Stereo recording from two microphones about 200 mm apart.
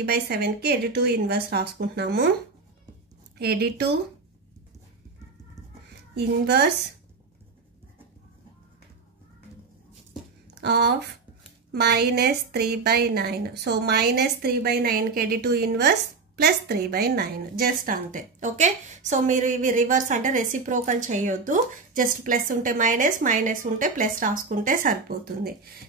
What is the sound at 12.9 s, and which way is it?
A woman's voice, 55° right (ahead or behind).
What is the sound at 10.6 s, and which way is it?
A woman's voice, 55° right (ahead or behind).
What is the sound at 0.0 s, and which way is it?
A woman's voice, 55° right (ahead or behind).